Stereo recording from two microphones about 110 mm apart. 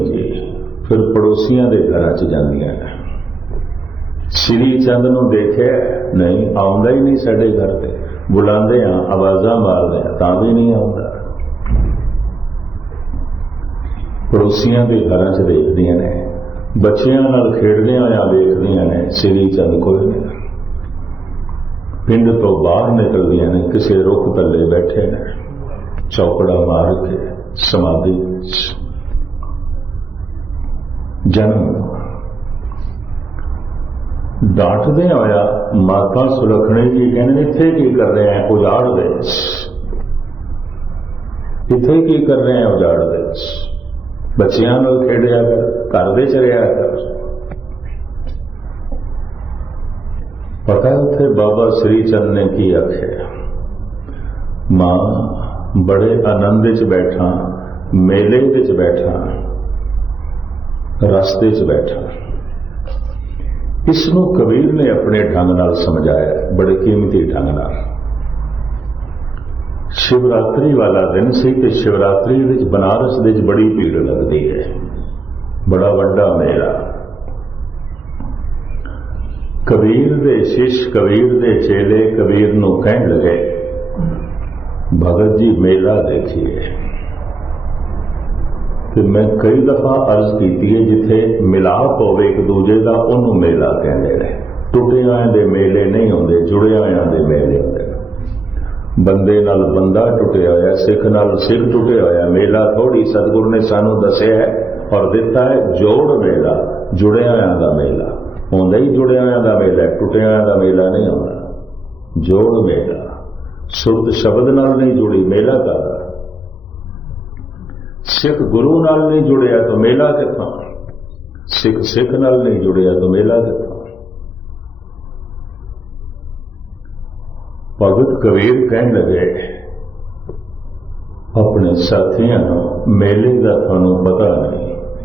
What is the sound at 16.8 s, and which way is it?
A man's voice, 30° left (ahead or behind).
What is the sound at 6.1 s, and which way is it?
A man's voice, 25° left (ahead or behind).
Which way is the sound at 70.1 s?
30° left (ahead or behind).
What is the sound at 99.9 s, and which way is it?
A man's voice, 30° left (ahead or behind).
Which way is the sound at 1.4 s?
45° left (ahead or behind).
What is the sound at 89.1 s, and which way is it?
A man's voice, 25° left (ahead or behind).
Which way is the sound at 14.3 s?
30° left (ahead or behind).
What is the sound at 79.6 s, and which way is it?
A man's voice, 30° left (ahead or behind).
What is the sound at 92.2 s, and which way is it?
A man's voice, 25° left (ahead or behind).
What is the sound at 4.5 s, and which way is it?
A man's voice, 35° left (ahead or behind).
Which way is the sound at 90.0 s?
30° left (ahead or behind).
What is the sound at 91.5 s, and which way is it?
A man's voice, 15° left (ahead or behind).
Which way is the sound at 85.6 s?
30° left (ahead or behind).